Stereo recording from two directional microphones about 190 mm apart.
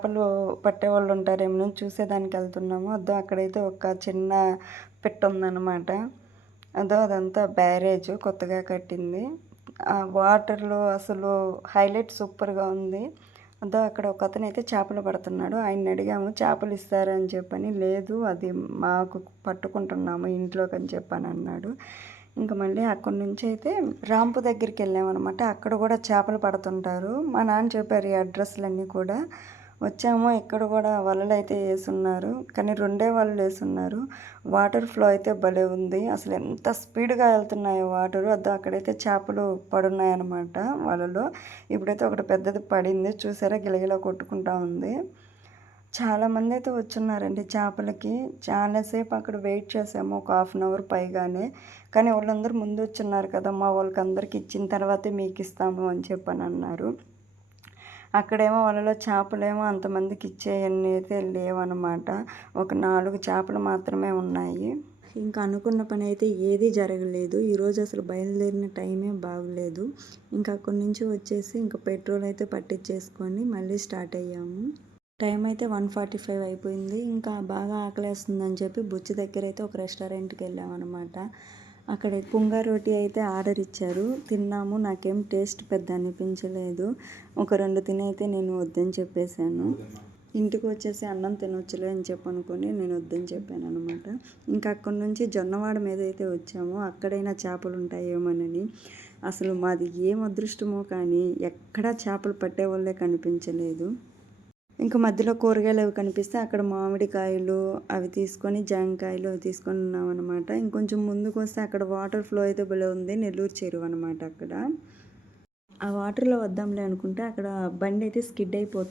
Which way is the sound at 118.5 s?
10° right (ahead or behind).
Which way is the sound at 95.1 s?
15° right (ahead or behind).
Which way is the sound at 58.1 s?
10° right (ahead or behind).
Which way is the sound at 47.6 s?
15° right (ahead or behind).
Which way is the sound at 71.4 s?
20° right (ahead or behind).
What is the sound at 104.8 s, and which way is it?
Speech, 15° right (ahead or behind).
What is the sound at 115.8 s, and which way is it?
Speech, centre (ahead or behind).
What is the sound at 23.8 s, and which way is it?
A woman's voice, 15° right (ahead or behind).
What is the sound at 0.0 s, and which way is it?
Speech, 15° right (ahead or behind).